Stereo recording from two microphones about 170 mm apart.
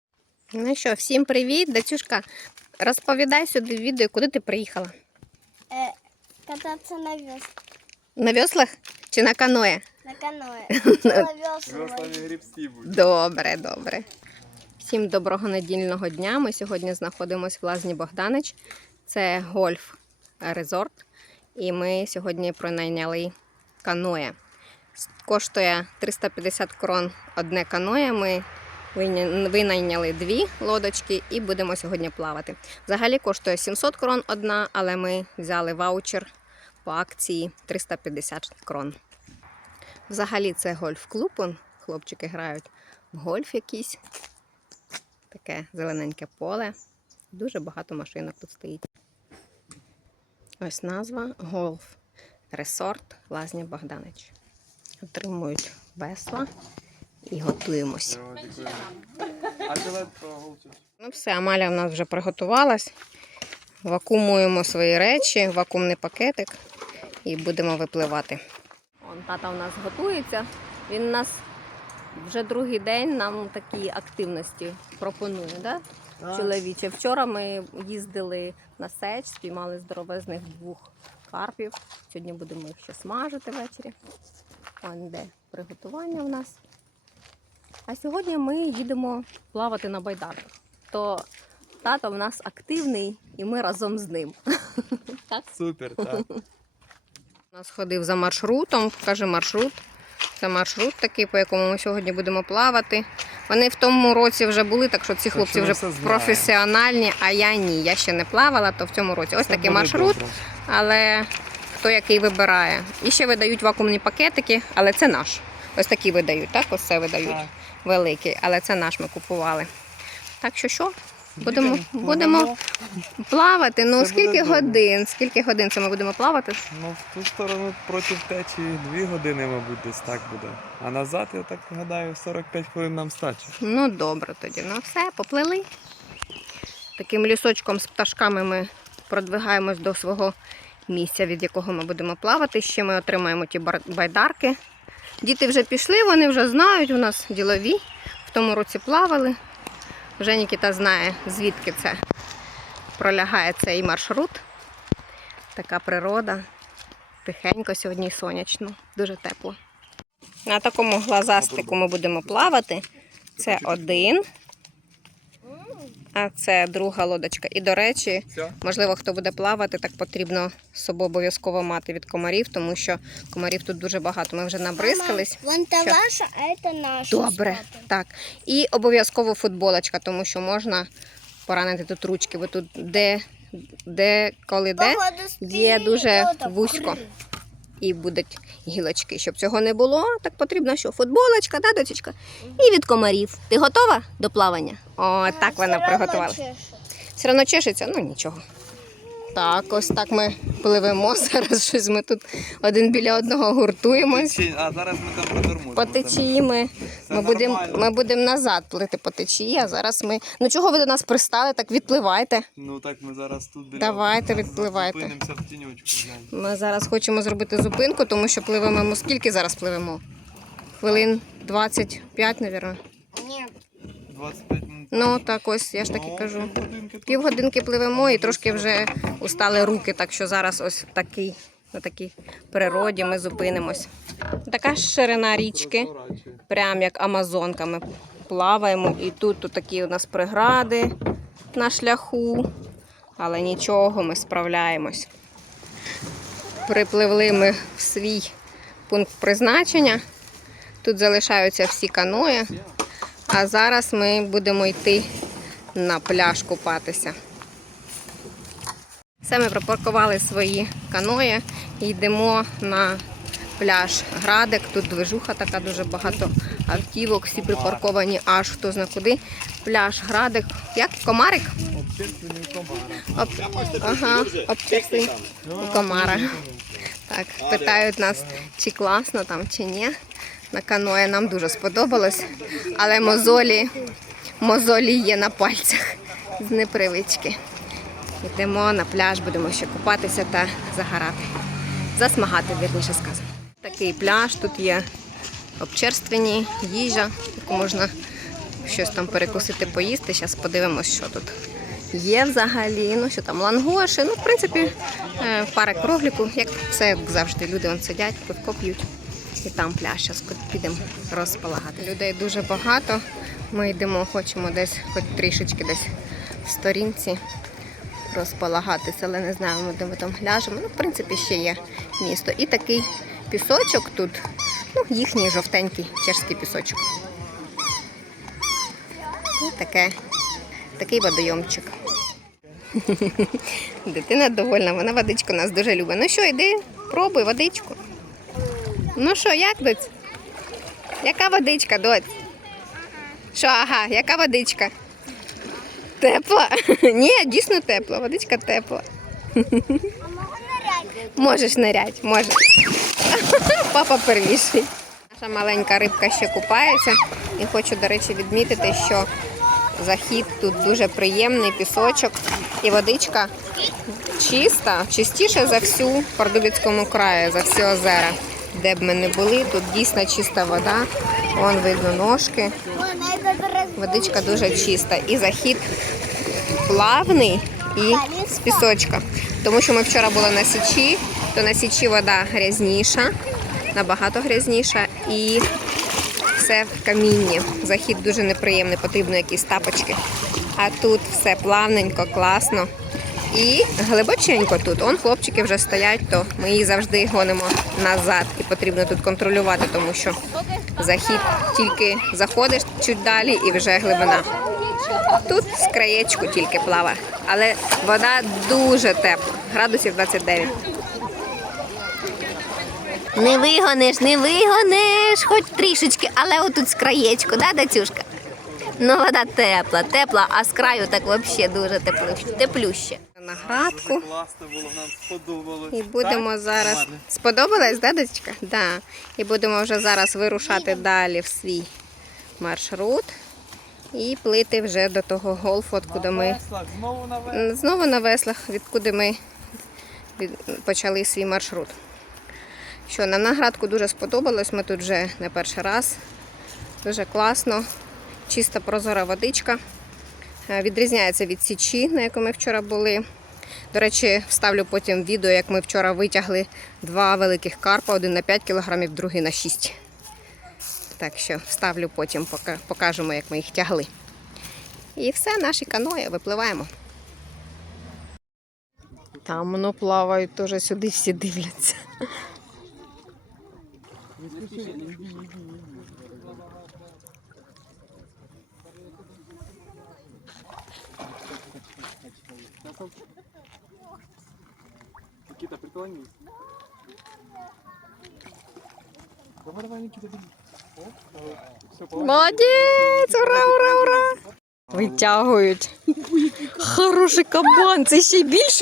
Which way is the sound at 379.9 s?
5° left (ahead or behind).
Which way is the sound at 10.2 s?
20° right (ahead or behind).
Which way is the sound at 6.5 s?
5° right (ahead or behind).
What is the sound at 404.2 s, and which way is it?
Speech, 15° left (ahead or behind).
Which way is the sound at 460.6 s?
15° left (ahead or behind).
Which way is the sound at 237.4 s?
Centre (ahead or behind).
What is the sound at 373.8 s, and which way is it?
Speech, centre (ahead or behind).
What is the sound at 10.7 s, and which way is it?
Speech, 5° left (ahead or behind).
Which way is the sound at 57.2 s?
Centre (ahead or behind).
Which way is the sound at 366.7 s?
5° left (ahead or behind).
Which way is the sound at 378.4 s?
Centre (ahead or behind).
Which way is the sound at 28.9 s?
10° right (ahead or behind).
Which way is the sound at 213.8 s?
5° right (ahead or behind).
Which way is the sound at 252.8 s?
35° left (ahead or behind).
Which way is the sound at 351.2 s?
5° left (ahead or behind).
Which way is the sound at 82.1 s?
10° right (ahead or behind).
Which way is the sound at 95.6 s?
Centre (ahead or behind).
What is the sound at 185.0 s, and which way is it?
Speech, 15° right (ahead or behind).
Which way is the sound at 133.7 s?
5° left (ahead or behind).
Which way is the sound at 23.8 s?
5° left (ahead or behind).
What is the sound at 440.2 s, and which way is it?
Speech, centre (ahead or behind).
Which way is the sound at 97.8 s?
5° left (ahead or behind).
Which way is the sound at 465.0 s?
Centre (ahead or behind).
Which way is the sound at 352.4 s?
55° right (ahead or behind).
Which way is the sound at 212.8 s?
30° right (ahead or behind).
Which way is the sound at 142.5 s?
10° right (ahead or behind).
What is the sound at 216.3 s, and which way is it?
Speech, 20° right (ahead or behind).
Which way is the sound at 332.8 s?
5° left (ahead or behind).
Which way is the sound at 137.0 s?
5° right (ahead or behind).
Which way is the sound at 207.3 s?
5° left (ahead or behind).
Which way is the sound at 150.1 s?
5° right (ahead or behind).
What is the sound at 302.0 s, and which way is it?
Speech, 15° right (ahead or behind).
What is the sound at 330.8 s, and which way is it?
Speech, 5° left (ahead or behind).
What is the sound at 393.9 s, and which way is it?
Speech, centre (ahead or behind).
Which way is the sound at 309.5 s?
5° right (ahead or behind).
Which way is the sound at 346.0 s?
Centre (ahead or behind).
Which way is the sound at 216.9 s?
5° right (ahead or behind).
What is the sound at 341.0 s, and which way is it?
Speech, 5° left (ahead or behind).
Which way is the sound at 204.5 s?
10° right (ahead or behind).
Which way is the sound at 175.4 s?
60° right (ahead or behind).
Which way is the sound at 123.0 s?
5° left (ahead or behind).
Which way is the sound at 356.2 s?
5° left (ahead or behind).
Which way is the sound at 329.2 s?
10° right (ahead or behind).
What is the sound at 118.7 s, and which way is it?
Speech, centre (ahead or behind).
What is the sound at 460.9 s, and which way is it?
Speech, 5° left (ahead or behind).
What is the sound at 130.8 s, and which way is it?
Speech, 15° right (ahead or behind).